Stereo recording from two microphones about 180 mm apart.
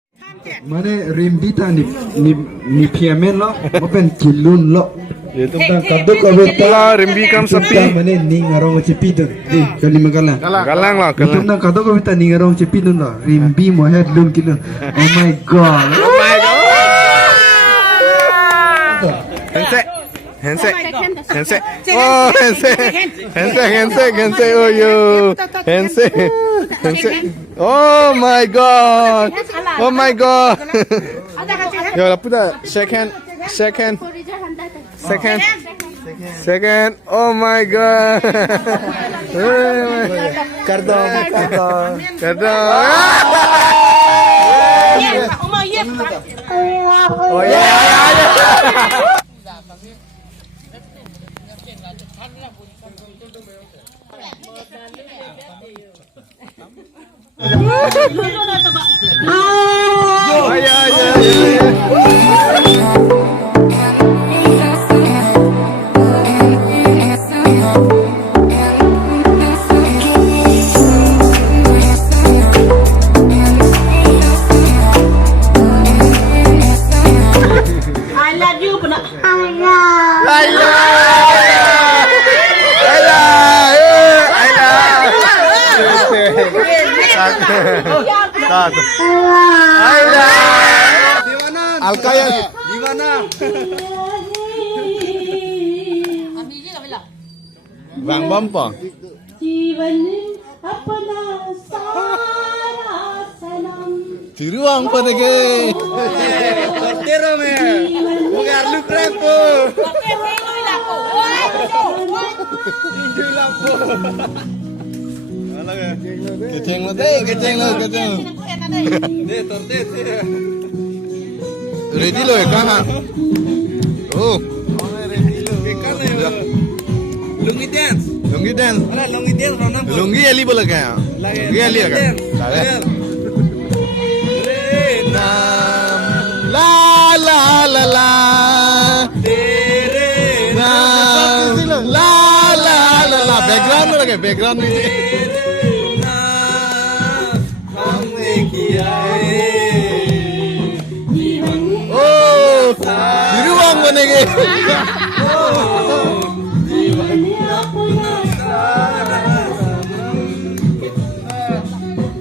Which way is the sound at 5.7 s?
50° right (ahead or behind).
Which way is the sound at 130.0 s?
40° right (ahead or behind).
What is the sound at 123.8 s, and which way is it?
Music, 35° right (ahead or behind).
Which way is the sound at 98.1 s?
35° left (ahead or behind).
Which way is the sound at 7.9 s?
40° right (ahead or behind).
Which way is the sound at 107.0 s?
70° right (ahead or behind).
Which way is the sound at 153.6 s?
30° right (ahead or behind).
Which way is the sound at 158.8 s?
60° left (ahead or behind).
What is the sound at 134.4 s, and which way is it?
Music, 60° left (ahead or behind).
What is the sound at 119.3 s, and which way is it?
Music, 70° left (ahead or behind).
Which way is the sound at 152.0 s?
30° right (ahead or behind).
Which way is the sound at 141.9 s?
30° right (ahead or behind).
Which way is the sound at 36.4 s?
10° left (ahead or behind).